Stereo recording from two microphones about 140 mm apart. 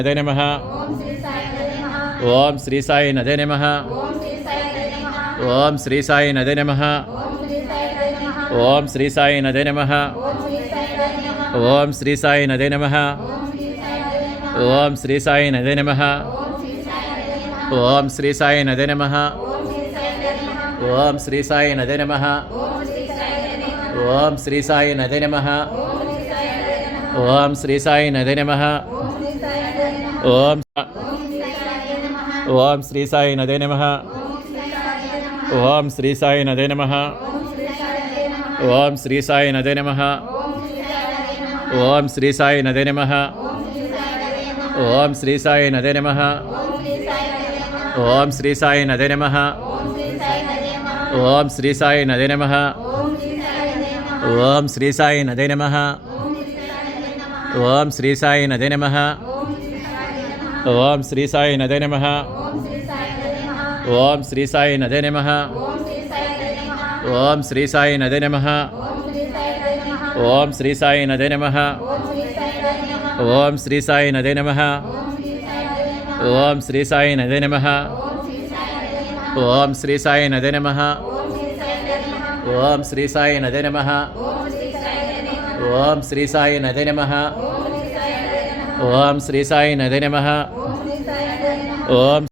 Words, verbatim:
నదే నమః. ఓం శ్రీ సాయి నదే నమః. ఓం శ్రీ సాయి నదే నమః. ఓం శ్రీ సాయి నదే నమః. ఓం శ్రీ సాయి నదే నమః. ఓం శ్రీ సాయి నదే నమః. ఓం శ్రీ సాయి నదే నమః. ఓం శ్రీ సాయి నదే నమః. ఓం శ్రీ సాయి నదే నమః. ఓం శ్రీ సాయి నదే నమః. ఓం ఓం శ్రీ సాయి నదే నమః. ఓం శ్రీ సాయి నదే నమః. ఓం శ్రీ సాయి నదే నమః. ఓం శ్రీ సాయి నదే నమః. ఓం శ్రీ సాయి నదే నమః. ఓం శ్రీ సాయి నదే నమః. ఓం శ్రీ సాయి నదే నమః. ఓం శ్రీ సాయి నదే నమః. ఓం శ్రీ సాయి నదే నమః. ఓం శ్రీ సాయి నదే నమః. ఓం శ్రీ సాయి నదే నమః. ఓం శ్రీ సాయి నదే నమః. ఓం శ్రీ సాయి నదే నమః. ఓం శ్రీ సాయి నదే నమః. ఓం శ్రీ సాయి నదే నమః. ఓం శ్రీ సాయి నదే నమః. ఓం శ్రీ సాయి నదే నమః. ఓం శ్రీ సాయి నదే నమః. ఓం శ్రీ సాయి నదే నమః. ఓం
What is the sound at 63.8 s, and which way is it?
A man's voice, 10° right (ahead or behind).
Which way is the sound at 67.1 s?
Centre (ahead or behind).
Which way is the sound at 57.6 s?
5° left (ahead or behind).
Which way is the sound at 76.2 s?
Centre (ahead or behind).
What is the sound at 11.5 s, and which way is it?
Speech, centre (ahead or behind).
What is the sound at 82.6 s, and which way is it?
Speech, 10° right (ahead or behind).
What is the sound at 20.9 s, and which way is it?
Speech, 10° right (ahead or behind).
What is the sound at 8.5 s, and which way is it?
Speech, 5° right (ahead or behind).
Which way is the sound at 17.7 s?
5° right (ahead or behind).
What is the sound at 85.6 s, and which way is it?
Speech, 15° right (ahead or behind).